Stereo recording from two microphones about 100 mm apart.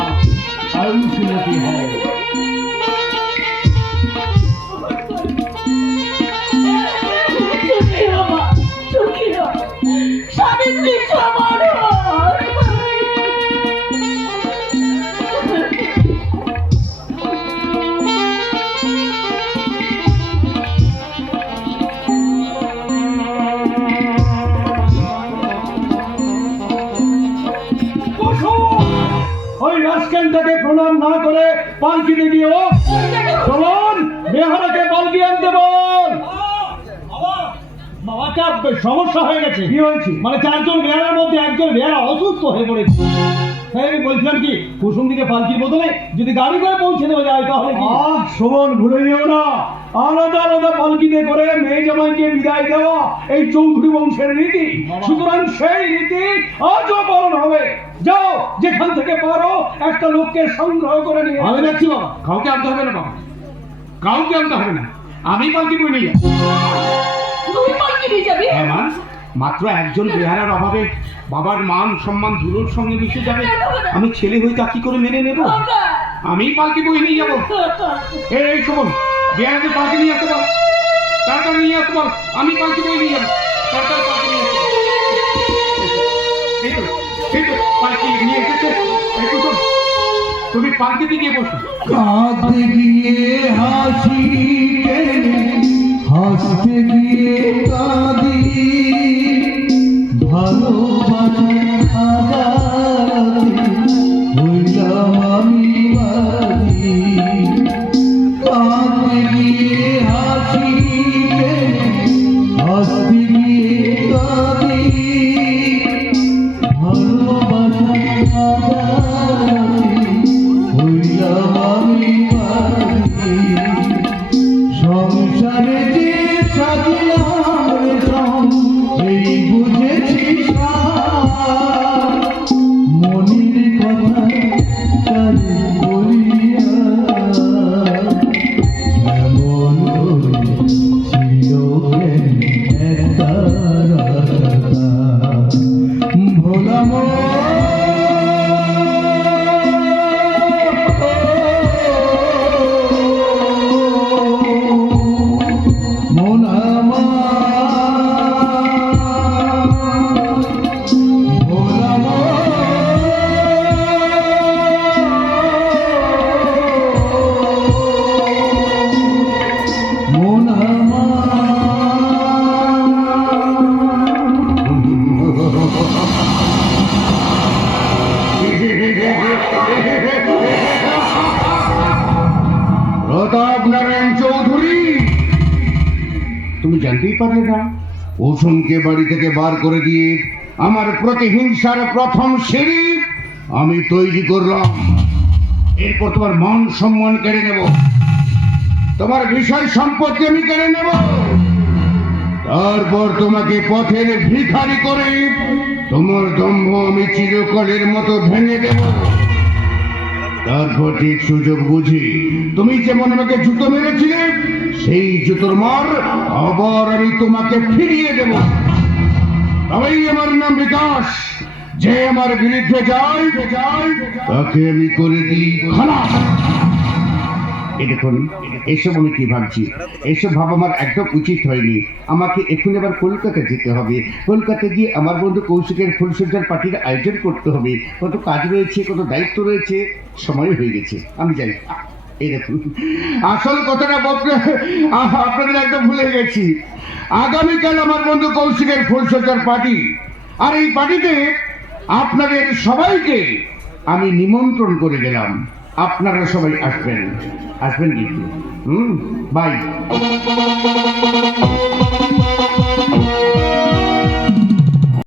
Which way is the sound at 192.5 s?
25° left (ahead or behind).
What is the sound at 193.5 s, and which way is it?
A man's voice, 10° left (ahead or behind).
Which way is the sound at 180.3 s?
Centre (ahead or behind).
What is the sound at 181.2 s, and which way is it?
Music, centre (ahead or behind).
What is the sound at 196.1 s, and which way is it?
A man's voice, 20° left (ahead or behind).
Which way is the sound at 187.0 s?
20° left (ahead or behind).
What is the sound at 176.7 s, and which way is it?
Music, 5° left (ahead or behind).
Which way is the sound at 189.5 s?
15° left (ahead or behind).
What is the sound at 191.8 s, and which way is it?
A man's voice, 10° left (ahead or behind).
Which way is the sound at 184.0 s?
5° left (ahead or behind).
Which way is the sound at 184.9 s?
Centre (ahead or behind).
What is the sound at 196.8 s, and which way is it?
A man's voice, 10° left (ahead or behind).